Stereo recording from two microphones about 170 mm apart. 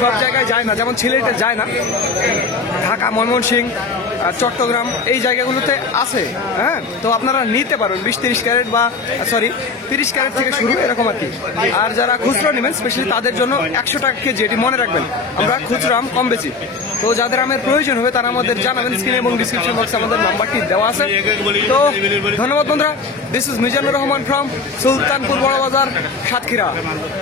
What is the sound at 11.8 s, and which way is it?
Speech, 15° left (ahead or behind).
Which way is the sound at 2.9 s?
15° left (ahead or behind).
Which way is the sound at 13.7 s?
15° left (ahead or behind).